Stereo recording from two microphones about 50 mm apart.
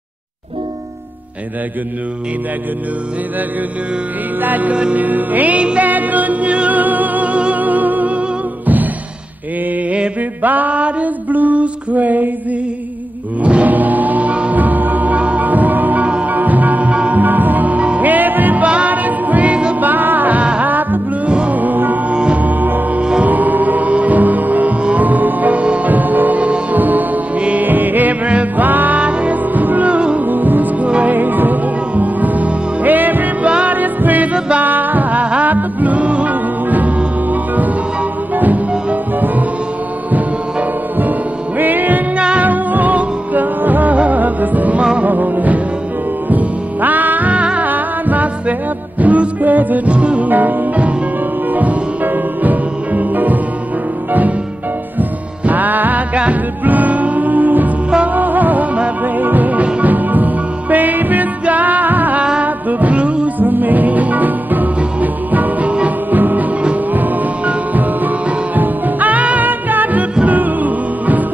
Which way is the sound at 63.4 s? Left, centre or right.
Right.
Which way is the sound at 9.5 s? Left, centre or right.
Right.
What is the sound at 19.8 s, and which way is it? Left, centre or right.
Music, right.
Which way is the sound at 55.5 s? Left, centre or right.
Right.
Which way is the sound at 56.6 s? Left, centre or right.
Right.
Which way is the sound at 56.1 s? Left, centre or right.
Right.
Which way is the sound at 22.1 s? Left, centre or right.
Right.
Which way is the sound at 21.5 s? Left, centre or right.
Right.